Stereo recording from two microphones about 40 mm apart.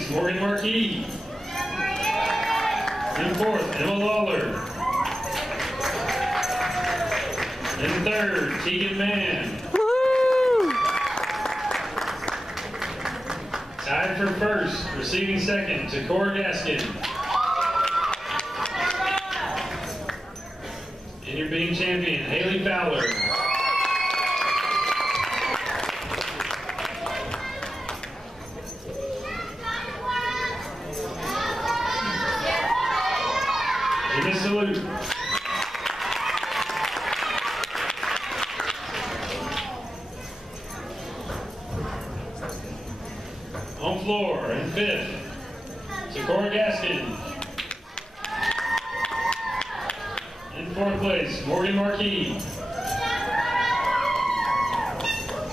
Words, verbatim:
Morgan Marquis. In fourth, Emma Lawler. In third, Tegan Mann. Woohoo! Tied for first, receiving second, Takora Gaskin. And your being champion, Haley Fowler. Give a salute. On floor in fifth, Takora Gaskin. In fourth place, Morgan Marquis.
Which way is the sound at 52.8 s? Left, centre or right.
Centre.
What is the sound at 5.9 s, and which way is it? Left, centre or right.
Music, centre.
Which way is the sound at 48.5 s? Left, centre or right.
Centre.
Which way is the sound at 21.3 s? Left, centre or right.
Centre.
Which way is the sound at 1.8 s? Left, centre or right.
Centre.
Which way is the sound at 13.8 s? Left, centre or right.
Centre.